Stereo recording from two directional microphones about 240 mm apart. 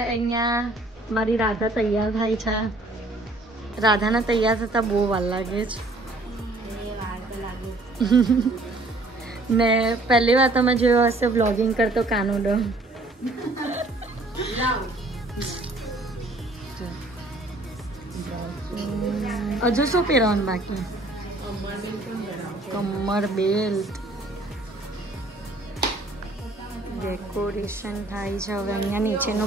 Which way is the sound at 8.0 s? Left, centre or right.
Centre.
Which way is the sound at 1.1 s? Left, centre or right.
Centre.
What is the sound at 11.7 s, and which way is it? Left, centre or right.
A woman's voice, centre.